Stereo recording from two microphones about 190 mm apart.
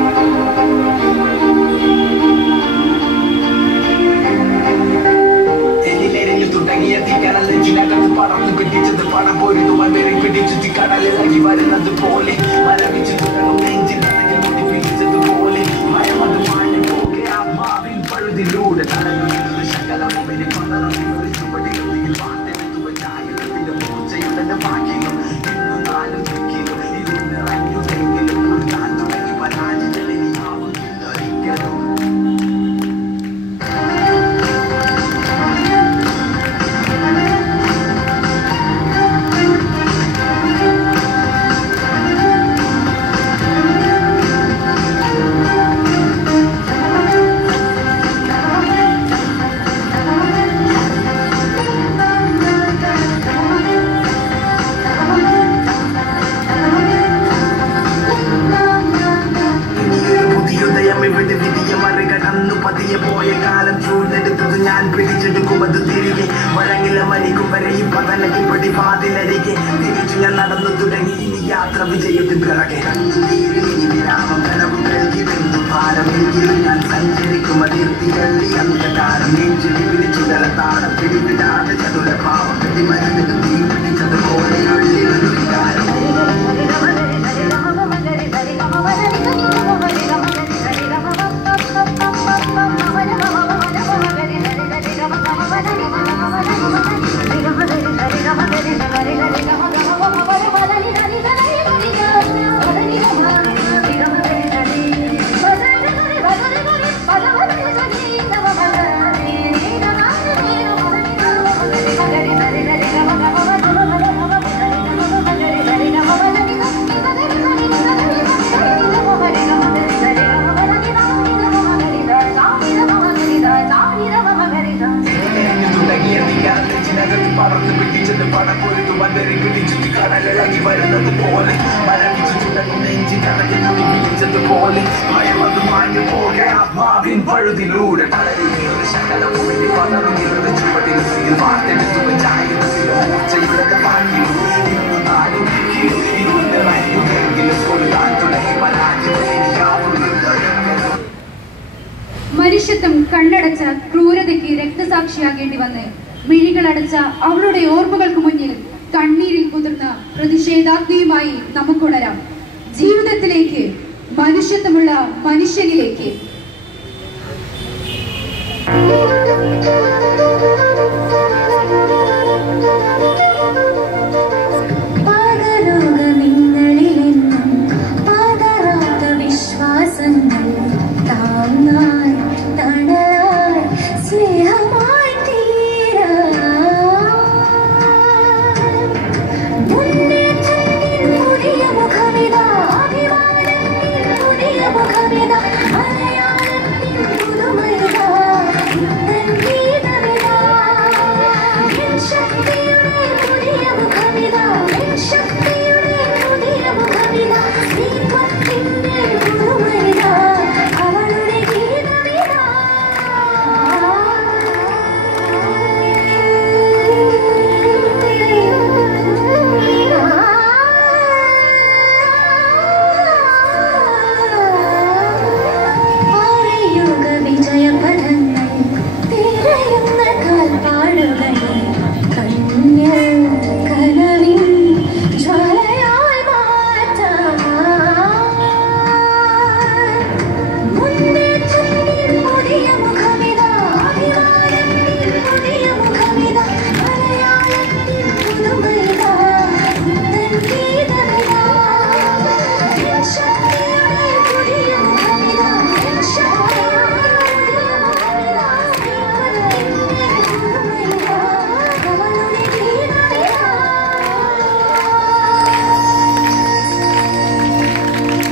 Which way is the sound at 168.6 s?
35° right (ahead or behind).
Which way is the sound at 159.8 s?
35° right (ahead or behind).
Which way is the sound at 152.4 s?
30° right (ahead or behind).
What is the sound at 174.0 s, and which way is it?
Music, 35° right (ahead or behind).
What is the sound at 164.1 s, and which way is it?
A woman's voice, 35° right (ahead or behind).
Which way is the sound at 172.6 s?
35° right (ahead or behind).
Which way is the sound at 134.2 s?
30° right (ahead or behind).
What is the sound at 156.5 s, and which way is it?
A woman's voice, 35° right (ahead or behind).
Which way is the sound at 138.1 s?
30° right (ahead or behind).